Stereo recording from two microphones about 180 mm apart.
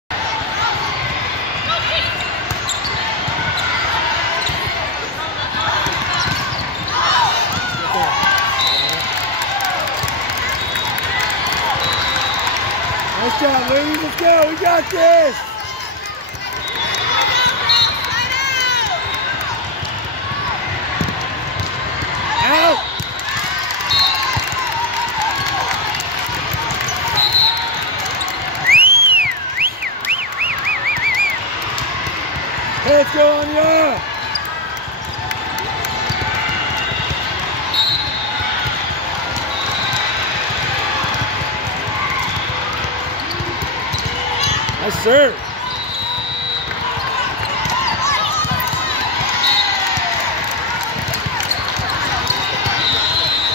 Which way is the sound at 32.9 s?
55° right (ahead or behind).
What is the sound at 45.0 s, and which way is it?
Speech, 50° right (ahead or behind).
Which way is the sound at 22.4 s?
60° right (ahead or behind).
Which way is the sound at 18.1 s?
70° left (ahead or behind).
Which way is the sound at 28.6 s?
55° right (ahead or behind).